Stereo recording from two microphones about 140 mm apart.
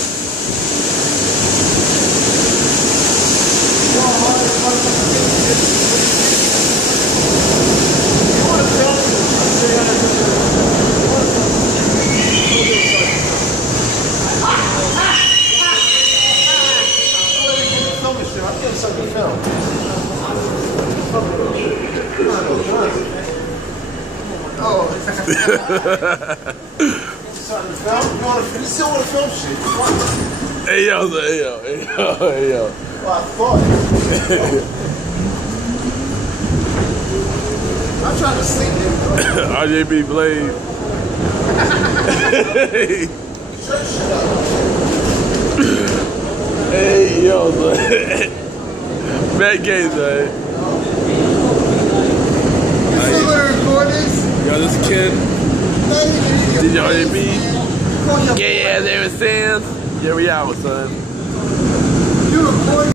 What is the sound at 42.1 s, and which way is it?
Speech, centre (ahead or behind).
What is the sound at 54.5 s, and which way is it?
Speech, 30° left (ahead or behind).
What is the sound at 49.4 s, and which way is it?
Speech, 5° right (ahead or behind).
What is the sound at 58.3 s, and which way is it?
Speech, 10° right (ahead or behind).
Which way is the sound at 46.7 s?
10° left (ahead or behind).